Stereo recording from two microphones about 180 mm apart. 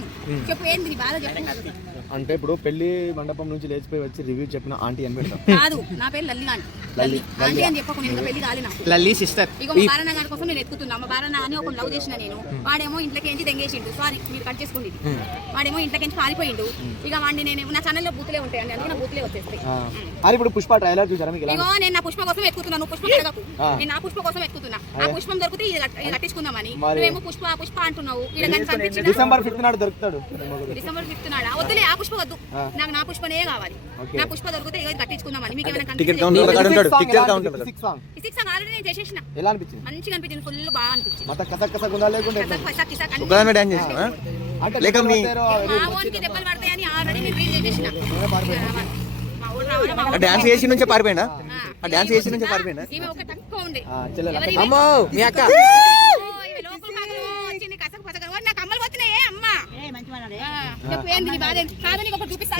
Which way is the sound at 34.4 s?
15° right (ahead or behind).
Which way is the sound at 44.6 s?
40° left (ahead or behind).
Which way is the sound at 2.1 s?
45° left (ahead or behind).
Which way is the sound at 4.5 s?
35° left (ahead or behind).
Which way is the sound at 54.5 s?
45° left (ahead or behind).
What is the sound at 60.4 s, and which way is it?
A woman's voice, 15° right (ahead or behind).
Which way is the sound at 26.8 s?
35° left (ahead or behind).